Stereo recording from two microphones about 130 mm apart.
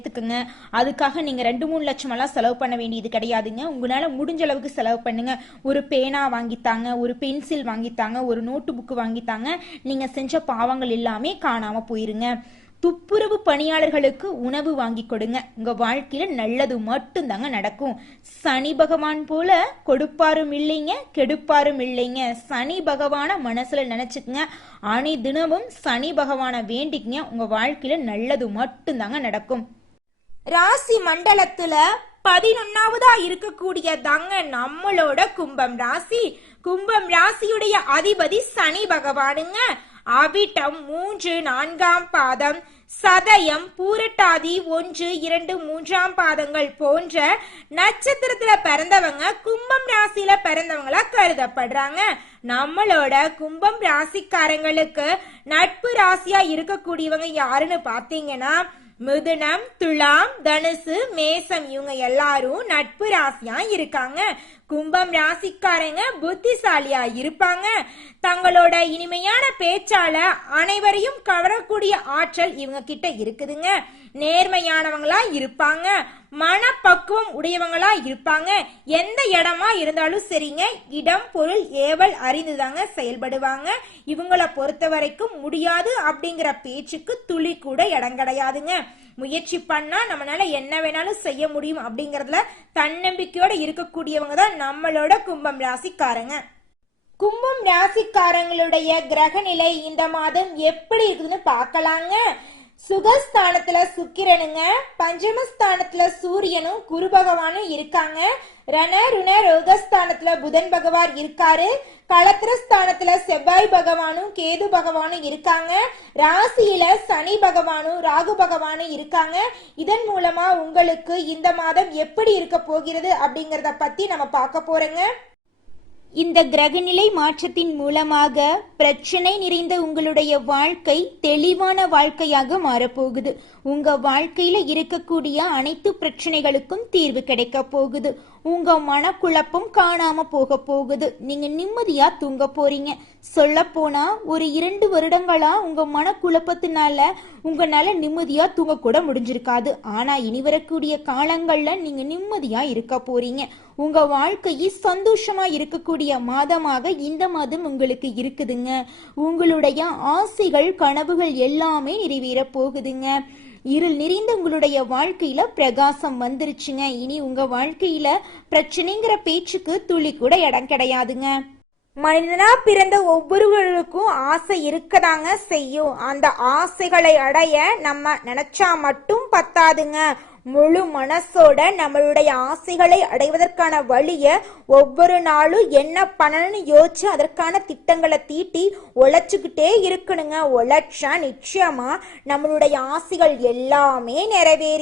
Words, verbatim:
எடுத்துக்கங்க. அதுக்காக நீங்க ரெண்டு மூணு லட்சம் எல்லாம் செலவு பண்ண வேண்டியது கிடையாதுங்க. உங்களால முடிஞ்ச அளவுக்கு செலவு பண்ணுங்க. ஒரு பேனா வாங்கித்தாங்க, ஒரு பென்சில் வாங்கித்தாங்க, ஒரு நோட்டு புக்கு வாங்கித்தாங்க. நீங்க செஞ்ச பாவங்கள் எல்லாமே காணாம போயிருங்க. துப்புரவு பணியாளர்களுக்கு உணவு வாங்கி கொடுங்க. உங்க வாழ்க்கையில நல்லது மட்டும் தாங்க நடக்கும். சனி பகவான் போல கொடுப்பாரும் இல்லைங்க, கெடுப்பாரும் இல்லைங்க. சனி பகவான மனசுல நினைச்சுக்குங்க. அனை தினமும் சனி பகவான வேண்டிக்குங்க. உங்க வாழ்க்கையில நல்லது மட்டும் தாங்க நடக்கும். ராசி மண்டலத்துல பதினொன்னாவதா இருக்கக்கூடிய தாங்க நம்மளோட கும்பம் ராசி. கும்பம் ராசியுடைய அதிபதி சனி பகவானுங்க. அவிட்டம் மூன்று நான்காம் பாதம், சதயம் பூரட்டாதி ஒன்று இரண்டு மூன்றாம் பாதங்கள் போன்ற நட்சத்திரத்துல பிறந்தவங்க கும்பம் ராசியில பிறந்தவங்களா கருதப்படுறாங்க. நம்மளோட கும்பம் ராசிக்காரங்களுக்கு நட்பு ராசியா இருக்கக்கூடியவங்க யாருன்னு பாத்தீங்கன்னா மிதுனம், துலாம், தனுசு, மேசம் இவங்க எல்லாரும் நட்பு ராசியா இருக்காங்க. கும்பம் ராசிக்காரங்க புத்திசாலியா இருப்பாங்க. தங்களோட இனிமையான பேச்சால அனைவரையும் கவரக்கூடிய ஆற்றல் இவங்க கிட்ட இருக்குதுங்க. நேர்மையானவங்களா இருப்பாங்க. மனப்பக்குவம் உடையவங்களா இருப்பாங்க. எந்த இடமா இருந்தாலும் சரிங்க, இடம் பொருள் ஏவல் அறிந்துதாங்க செயல்படுவாங்க. இவங்கள பொறுத்த வரைக்கும் முடியாது அப்படிங்கிற பேச்சுக்கு துளி கூட இடம் கிடையாதுங்க. முயற்சி பண்ணா நம்மளால என்ன வேணாலும் செய்ய முடியும் அப்படிங்கறதுல தன்னம்பிக்கையோட இருக்கக்கூடியவங்க தான் நம்மளோட கும்பம் ராசிக்காரங்க. கும்பம் ராசிக்காரங்களுடைய கிரக நிலை இந்த மாதம் எப்படி இருக்குதுன்னு பார்க்கலாங்க. சுகஸ்தானத்துல சுக்கிரனுங்க, பஞ்சமஸ்தானத்துல சூரியனும் குரு பகவானும் இருக்காங்க. ரண ருண ரோகஸ்தானத்துல புதன் பகவான் இருக்காரு. களத்திரஸ்தானத்துல செவ்வாய் பகவானும் கேது பகவானும் இருக்காங்க. ராசியில சனி பகவானும் ராகு பகவானும் இருக்காங்க. இதன் மூலமா உங்களுக்கு இந்த மாதம் எப்படி இருக்க போகிறது அப்படிங்கறத பத்தி நம்ம பார்க்க போறோங்க. இந்த கிரகநிலை மாற்றத்தின் மூலமாக பிரச்சனை நிறைந்த உங்களுடைய வாழ்க்கை தெளிவான வாழ்க்கையாக மாறப்போகுது. உங்க வாழ்க்கையில இருக்கக்கூடிய அனைத்து பிரச்சனைகளுக்கும் தீர்வு கிடைக்க போகுது. உங்க மனக்குழப்பம் காணாம போக போகுது. நீங்க நிம்மதியா தூங்க போறீங்க. சொல்ல போனா ஒரு இரண்டு வருடங்களா உங்க மனக்குழப்பத்தினால உங்களால நிம்மதியா தூங்க கூட முடிஞ்சிருக்காது. ஆனா இனி வரக்கூடிய காலங்கள்ல நீங்க நிம்மதியா இருக்க போறீங்க. உங்க வாழ்க்கையை சந்தோஷமா இருக்கக்கூடிய மாதமாக இந்த மாதம் உங்களுக்கு இருக்குதுங்க. உங்களுடைய ஆசைகள் கனவுகள் எல்லாமே நிறைவேற போகுதுங்க. இருள் நிறைந்த உங்களுடைய வாழ்க்கையில பிரகாசம் வந்துருச்சுங்க. இனி உங்க வாழ்க்கையில பிரச்சனைங்கிற பேச்சுக்கு துளி கூட இடம் கிடையாதுங்க. மனிதனா பிறந்த ஒவ்வொருவருக்கும் ஆசை இருக்கதாங்க செய்யும். அந்த ஆசைகளை அடைய நம்ம நினைச்சா மட்டும் பத்தாதுங்க. முழு மனசோட நம்மளுடைய ஆசைகளை அடைவதற்கான வழிய ஒவ்வொரு நாளும் என்ன பண்ணணும்னு யோசிச்சு அதற்கான திட்டங்களை தீட்டி உழைச்சுக்கிட்டே இருக்கணுங்க. உழைச்சா நிச்சயமா நம்மளுடைய ஆசைகள் எல்லாமே நிறைவேறி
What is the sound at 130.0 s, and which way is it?
A woman's voice, 30° left (ahead or behind).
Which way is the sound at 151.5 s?
30° left (ahead or behind).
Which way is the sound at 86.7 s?
20° left (ahead or behind).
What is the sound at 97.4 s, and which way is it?
Speech, 35° left (ahead or behind).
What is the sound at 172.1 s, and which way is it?
A woman's voice, 15° right (ahead or behind).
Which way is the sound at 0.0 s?
5° left (ahead or behind).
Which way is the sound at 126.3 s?
25° left (ahead or behind).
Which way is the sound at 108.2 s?
35° left (ahead or behind).